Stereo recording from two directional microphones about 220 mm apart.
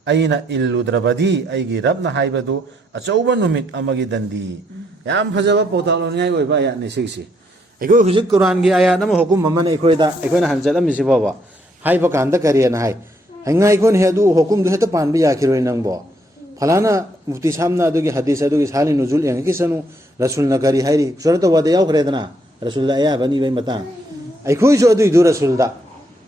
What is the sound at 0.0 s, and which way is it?
A man's voice, 55° right (ahead or behind).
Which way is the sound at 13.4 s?
15° right (ahead or behind).